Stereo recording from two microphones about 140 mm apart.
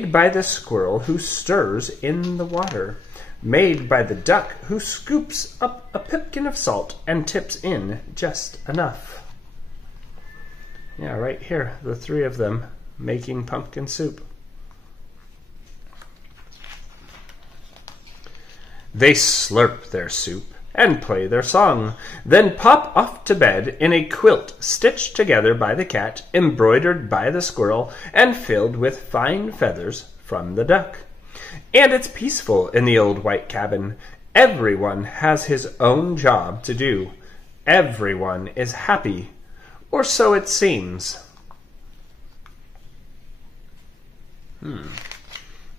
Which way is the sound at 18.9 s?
5° left (ahead or behind).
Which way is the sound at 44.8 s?
20° right (ahead or behind).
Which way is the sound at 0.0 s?
15° left (ahead or behind).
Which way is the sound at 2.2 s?
25° left (ahead or behind).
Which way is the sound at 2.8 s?
15° left (ahead or behind).